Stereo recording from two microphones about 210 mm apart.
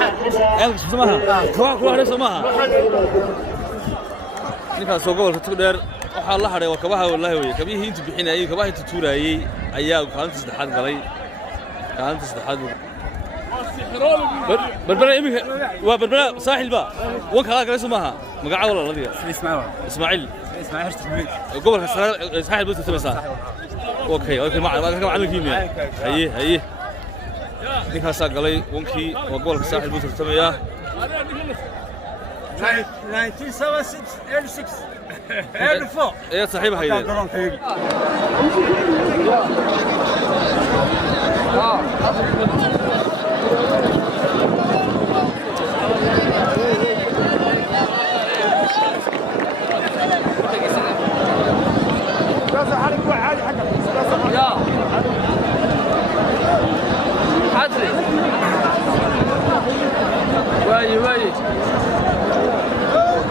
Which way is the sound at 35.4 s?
Centre (ahead or behind).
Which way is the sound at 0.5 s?
5° right (ahead or behind).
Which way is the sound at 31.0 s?
25° right (ahead or behind).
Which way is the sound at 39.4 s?
20° right (ahead or behind).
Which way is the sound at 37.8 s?
25° right (ahead or behind).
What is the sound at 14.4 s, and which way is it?
A man's voice, 5° right (ahead or behind).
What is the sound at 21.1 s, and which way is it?
A man's voice, centre (ahead or behind).